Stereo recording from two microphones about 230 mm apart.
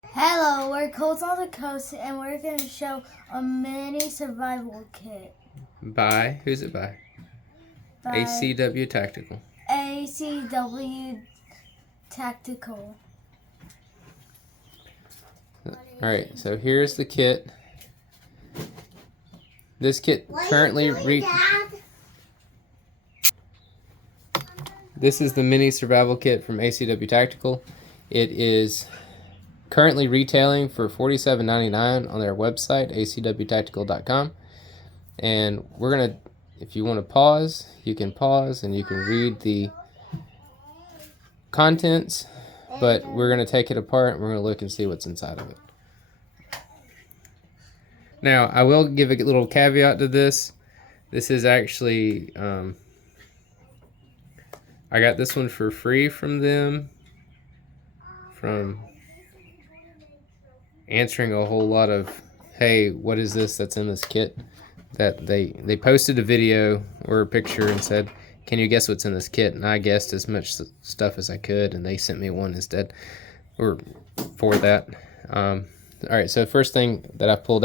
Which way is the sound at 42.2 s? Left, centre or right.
Centre.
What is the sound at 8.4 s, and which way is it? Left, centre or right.
Speech, left.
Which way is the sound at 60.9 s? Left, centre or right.
Left.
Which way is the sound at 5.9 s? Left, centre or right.
Left.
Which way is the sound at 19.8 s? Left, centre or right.
Left.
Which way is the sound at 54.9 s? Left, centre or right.
Left.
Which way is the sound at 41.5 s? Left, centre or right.
Centre.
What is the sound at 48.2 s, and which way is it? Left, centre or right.
Speech, left.